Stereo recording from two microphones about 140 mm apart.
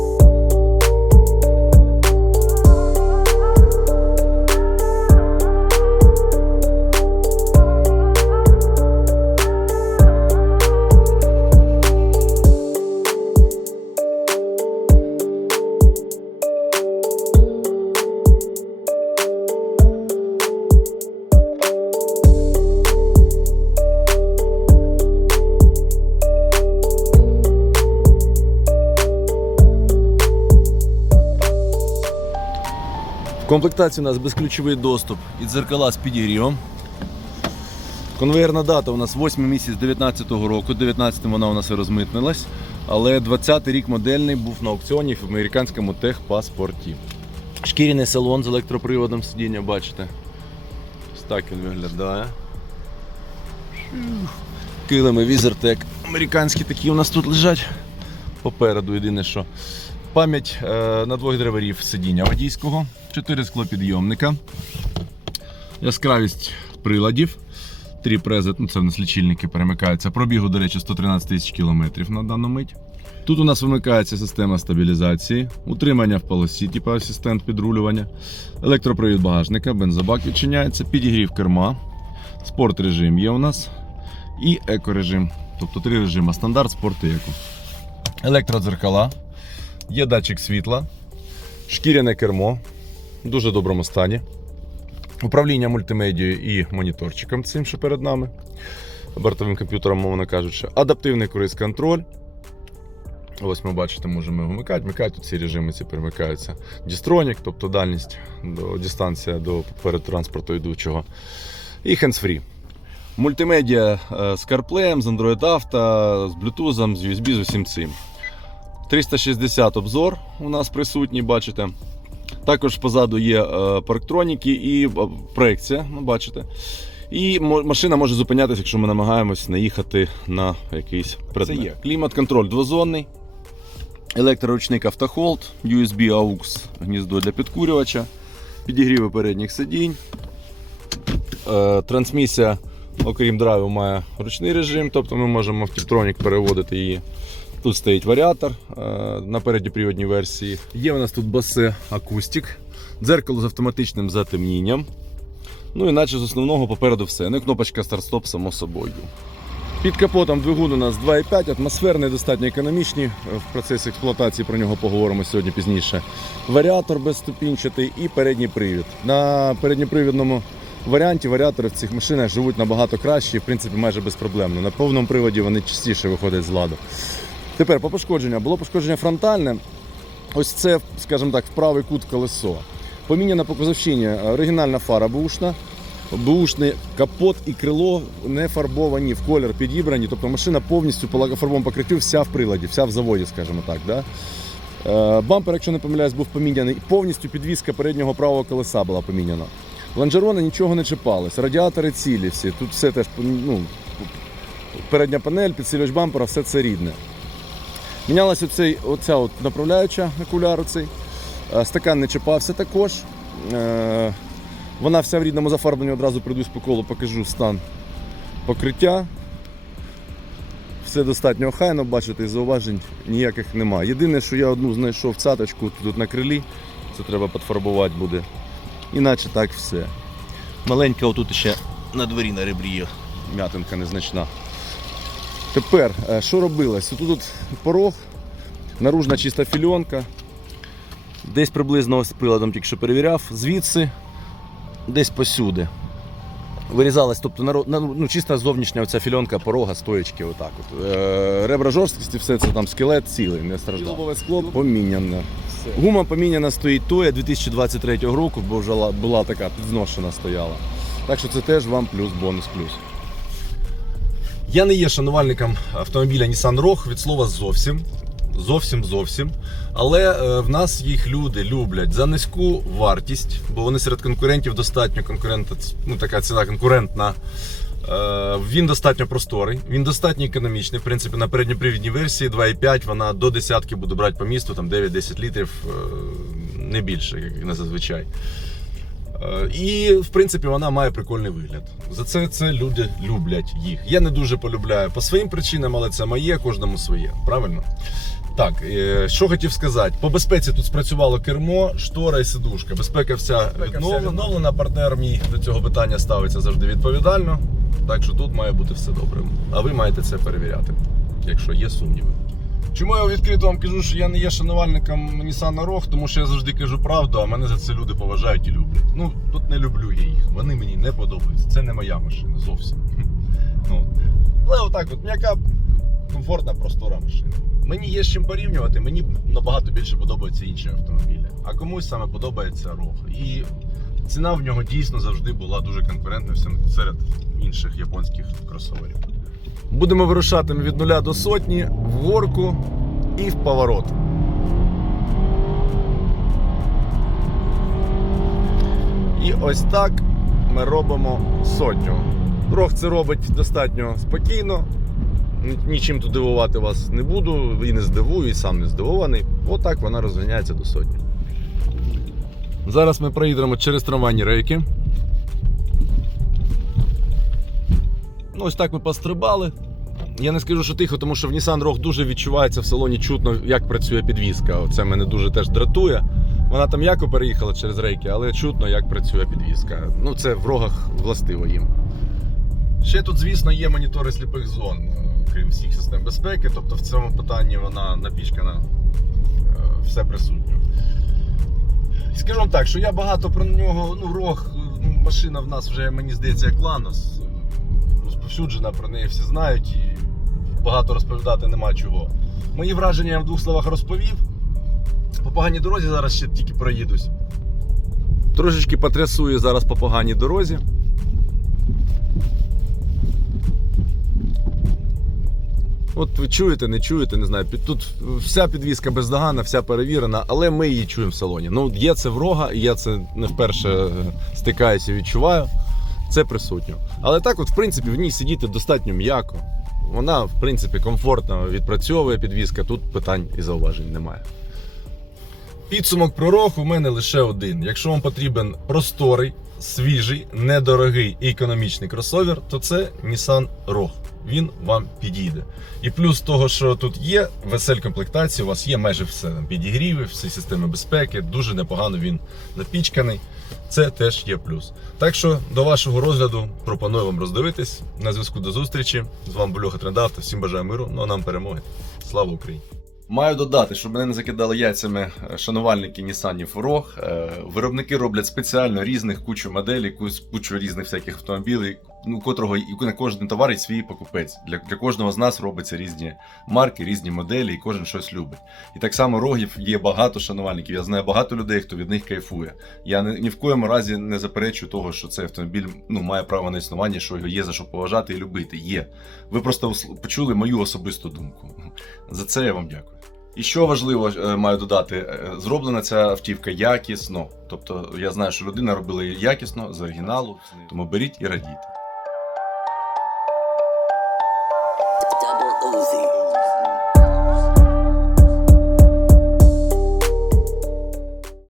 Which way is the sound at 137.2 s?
30° right (ahead or behind).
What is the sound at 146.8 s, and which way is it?
Speech, 45° right (ahead or behind).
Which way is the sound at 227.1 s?
Centre (ahead or behind).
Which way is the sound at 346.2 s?
Centre (ahead or behind).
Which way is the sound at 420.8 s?
40° right (ahead or behind).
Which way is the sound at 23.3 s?
Centre (ahead or behind).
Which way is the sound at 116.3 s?
40° right (ahead or behind).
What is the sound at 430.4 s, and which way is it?
Speech, 40° right (ahead or behind).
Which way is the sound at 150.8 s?
15° right (ahead or behind).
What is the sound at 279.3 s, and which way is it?
Speech, centre (ahead or behind).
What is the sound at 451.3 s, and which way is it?
A man's voice, centre (ahead or behind).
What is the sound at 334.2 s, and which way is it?
Speech, centre (ahead or behind).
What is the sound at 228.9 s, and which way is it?
Speech, 30° right (ahead or behind).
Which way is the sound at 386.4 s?
Centre (ahead or behind).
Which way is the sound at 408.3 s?
20° right (ahead or behind).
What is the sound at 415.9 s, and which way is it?
Speech, 30° right (ahead or behind).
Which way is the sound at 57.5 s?
20° right (ahead or behind).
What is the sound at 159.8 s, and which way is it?
Speech, 10° right (ahead or behind).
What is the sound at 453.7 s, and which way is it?
A man's voice, 5° left (ahead or behind).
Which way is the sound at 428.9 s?
40° right (ahead or behind).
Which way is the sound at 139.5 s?
25° right (ahead or behind).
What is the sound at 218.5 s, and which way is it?
Speech, 10° right (ahead or behind).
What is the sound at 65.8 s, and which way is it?
Speech, 5° right (ahead or behind).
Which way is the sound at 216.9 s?
20° right (ahead or behind).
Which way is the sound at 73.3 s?
Centre (ahead or behind).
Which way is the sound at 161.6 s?
45° right (ahead or behind).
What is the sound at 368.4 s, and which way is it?
Speech, 45° right (ahead or behind).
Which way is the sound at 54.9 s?
15° right (ahead or behind).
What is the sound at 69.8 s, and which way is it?
Speech, 25° right (ahead or behind).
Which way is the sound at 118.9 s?
40° right (ahead or behind).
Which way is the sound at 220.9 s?
15° right (ahead or behind).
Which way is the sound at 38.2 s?
20° right (ahead or behind).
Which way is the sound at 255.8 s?
10° right (ahead or behind).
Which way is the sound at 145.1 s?
30° right (ahead or behind).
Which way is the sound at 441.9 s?
5° left (ahead or behind).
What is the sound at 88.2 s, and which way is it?
Speech, 5° right (ahead or behind).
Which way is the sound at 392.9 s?
5° left (ahead or behind).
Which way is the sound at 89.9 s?
15° right (ahead or behind).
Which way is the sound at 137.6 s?
40° right (ahead or behind).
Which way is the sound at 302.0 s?
15° left (ahead or behind).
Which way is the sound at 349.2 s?
30° right (ahead or behind).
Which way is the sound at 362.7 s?
50° right (ahead or behind).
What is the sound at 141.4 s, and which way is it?
Speech, 40° right (ahead or behind).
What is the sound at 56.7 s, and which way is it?
Speech, 10° right (ahead or behind).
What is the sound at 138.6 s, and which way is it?
Speech, 25° right (ahead or behind).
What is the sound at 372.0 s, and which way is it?
Speech, 50° right (ahead or behind).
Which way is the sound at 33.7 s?
20° right (ahead or behind).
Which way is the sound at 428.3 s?
60° right (ahead or behind).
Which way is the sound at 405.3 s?
Centre (ahead or behind).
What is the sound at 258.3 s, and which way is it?
Speech, 20° right (ahead or behind).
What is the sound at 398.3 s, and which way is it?
Speech, centre (ahead or behind).